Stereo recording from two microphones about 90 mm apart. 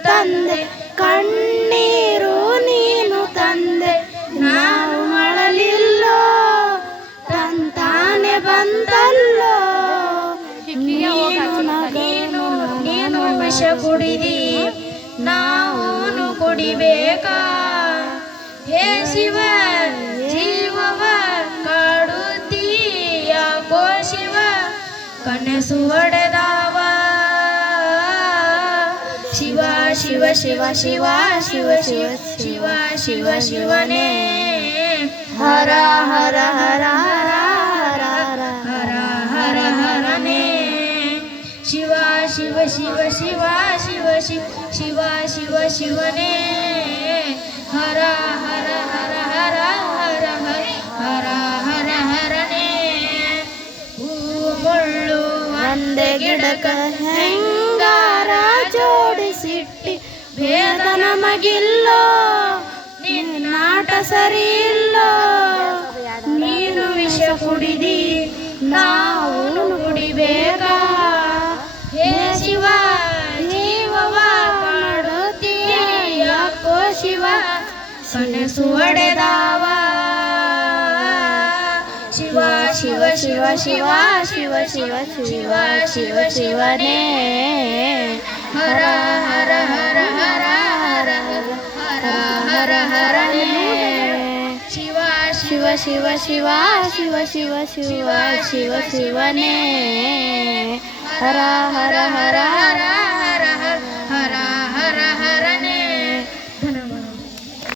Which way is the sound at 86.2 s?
Centre (ahead or behind).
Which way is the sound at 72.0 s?
5° left (ahead or behind).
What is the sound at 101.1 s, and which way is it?
Carnatic music, 5° right (ahead or behind).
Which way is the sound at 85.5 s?
Centre (ahead or behind).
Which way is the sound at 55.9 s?
20° right (ahead or behind).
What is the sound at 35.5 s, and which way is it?
Music, 40° right (ahead or behind).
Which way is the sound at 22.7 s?
5° left (ahead or behind).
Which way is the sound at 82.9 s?
5° left (ahead or behind).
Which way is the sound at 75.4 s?
5° left (ahead or behind).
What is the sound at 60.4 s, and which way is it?
Female singing, 10° left (ahead or behind).